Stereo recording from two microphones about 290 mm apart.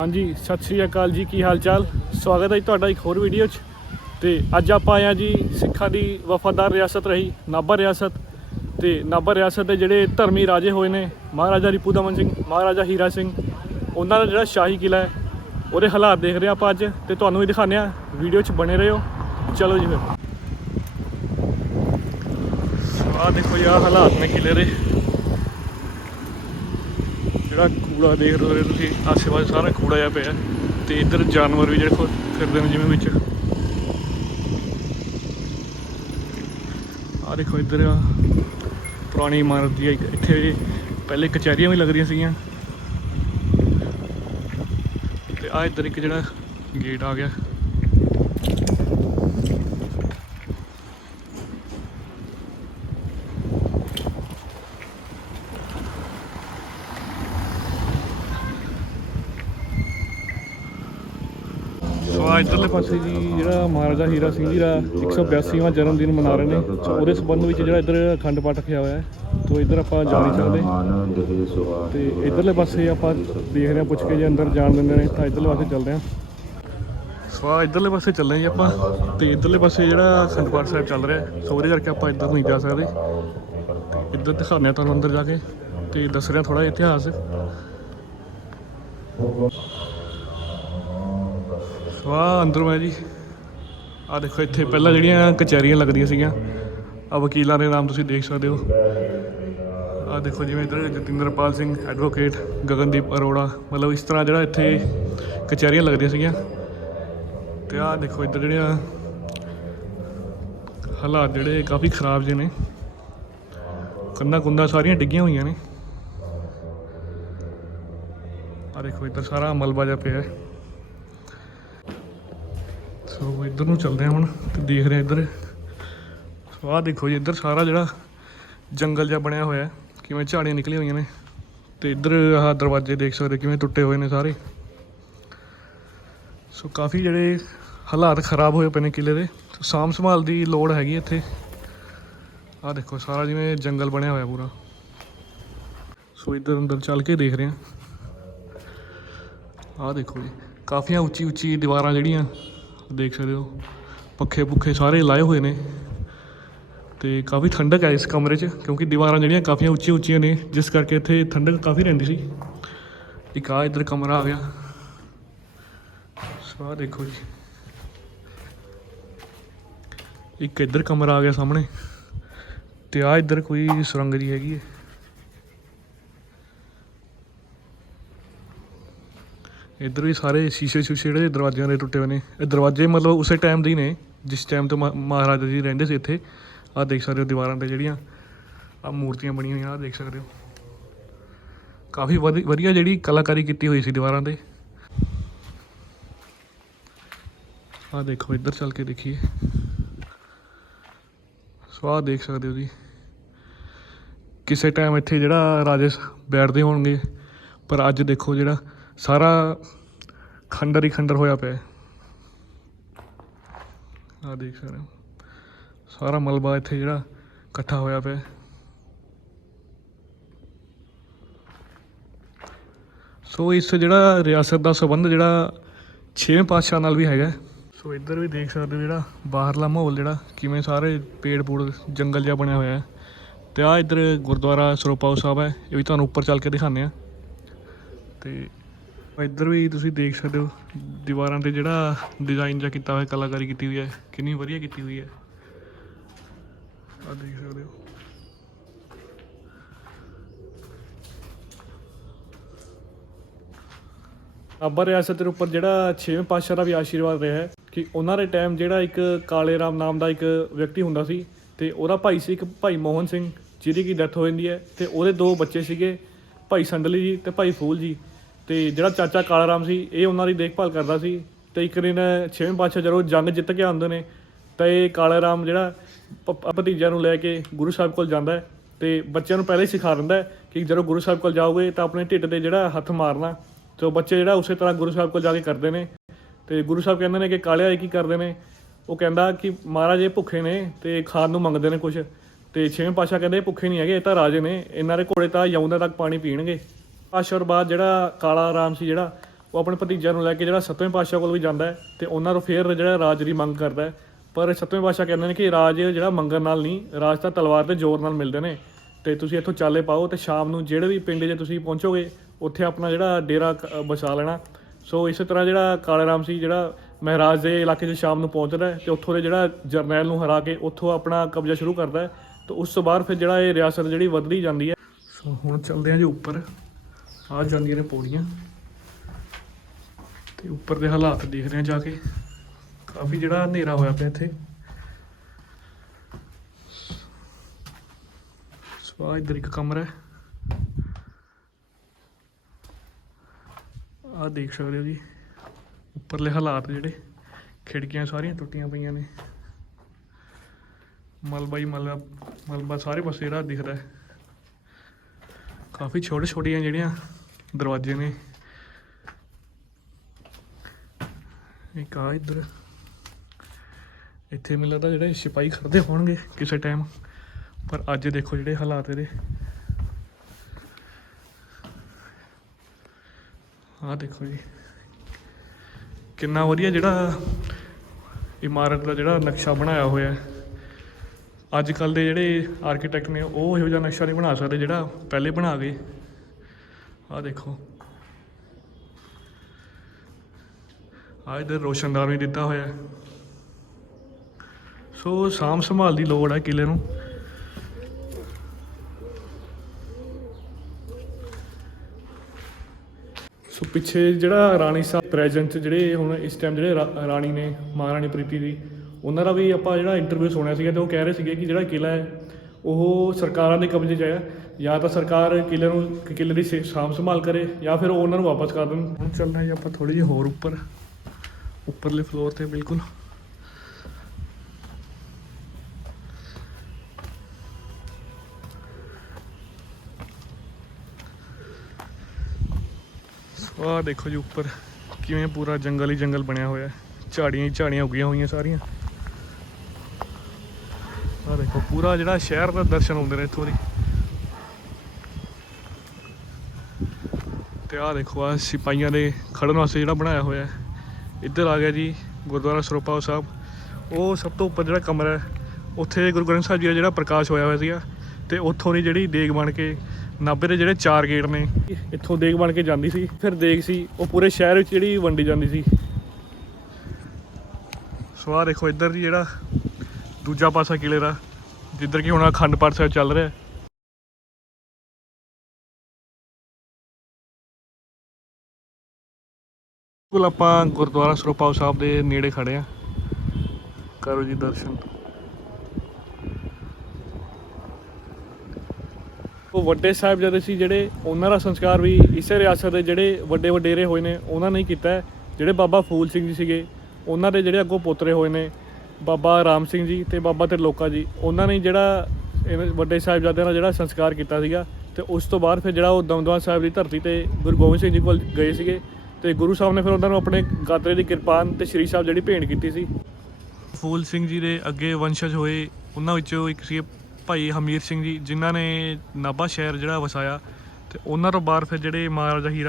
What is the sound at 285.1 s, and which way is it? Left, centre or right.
Speech, centre.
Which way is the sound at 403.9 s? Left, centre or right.
Centre.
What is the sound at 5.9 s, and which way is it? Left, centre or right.
Speech, centre.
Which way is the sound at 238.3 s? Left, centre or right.
Right.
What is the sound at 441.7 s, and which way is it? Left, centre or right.
Speech, centre.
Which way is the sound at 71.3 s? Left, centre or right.
Centre.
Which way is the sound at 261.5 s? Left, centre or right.
Centre.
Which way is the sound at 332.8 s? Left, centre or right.
Centre.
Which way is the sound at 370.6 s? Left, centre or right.
Centre.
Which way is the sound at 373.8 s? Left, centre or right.
Centre.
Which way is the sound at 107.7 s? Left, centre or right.
Centre.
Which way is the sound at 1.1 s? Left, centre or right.
Centre.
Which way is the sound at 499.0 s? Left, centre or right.
Centre.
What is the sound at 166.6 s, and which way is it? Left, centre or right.
Speech, centre.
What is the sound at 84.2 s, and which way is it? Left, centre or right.
A man's voice, centre.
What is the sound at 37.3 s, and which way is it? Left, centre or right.
Speech, centre.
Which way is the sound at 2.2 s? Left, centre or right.
Centre.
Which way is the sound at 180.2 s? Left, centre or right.
Centre.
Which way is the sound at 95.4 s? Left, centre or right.
Centre.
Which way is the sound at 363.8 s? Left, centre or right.
Centre.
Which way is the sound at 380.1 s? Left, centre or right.
Centre.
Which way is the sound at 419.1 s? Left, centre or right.
Centre.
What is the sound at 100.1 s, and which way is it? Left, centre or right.
A man's voice, centre.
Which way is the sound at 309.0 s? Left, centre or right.
Centre.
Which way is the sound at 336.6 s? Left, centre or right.
Centre.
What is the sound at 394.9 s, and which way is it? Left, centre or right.
Speech, centre.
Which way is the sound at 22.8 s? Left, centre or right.
Centre.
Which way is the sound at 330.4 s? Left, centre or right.
Centre.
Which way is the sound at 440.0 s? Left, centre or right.
Centre.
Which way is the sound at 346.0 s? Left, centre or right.
Centre.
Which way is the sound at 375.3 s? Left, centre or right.
Centre.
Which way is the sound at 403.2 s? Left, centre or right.
Centre.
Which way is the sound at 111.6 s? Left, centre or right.
Centre.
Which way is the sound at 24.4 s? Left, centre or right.
Centre.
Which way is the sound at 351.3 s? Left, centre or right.
Centre.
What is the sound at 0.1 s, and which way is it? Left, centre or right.
Speech, centre.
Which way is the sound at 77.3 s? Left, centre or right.
Centre.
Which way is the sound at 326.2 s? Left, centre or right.
Centre.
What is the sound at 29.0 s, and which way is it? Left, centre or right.
Speech, centre.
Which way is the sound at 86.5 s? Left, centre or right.
Centre.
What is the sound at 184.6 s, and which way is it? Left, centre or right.
Speech, centre.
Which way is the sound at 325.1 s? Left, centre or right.
Centre.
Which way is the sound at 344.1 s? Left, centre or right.
Centre.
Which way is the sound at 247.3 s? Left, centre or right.
Centre.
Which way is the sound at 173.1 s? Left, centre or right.
Centre.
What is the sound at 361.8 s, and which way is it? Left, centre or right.
Speech, centre.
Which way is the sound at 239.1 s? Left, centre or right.
Centre.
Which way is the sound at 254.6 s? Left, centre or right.
Centre.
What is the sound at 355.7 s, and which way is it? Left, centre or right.
A man's voice, centre.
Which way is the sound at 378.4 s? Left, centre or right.
Centre.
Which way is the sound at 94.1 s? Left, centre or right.
Centre.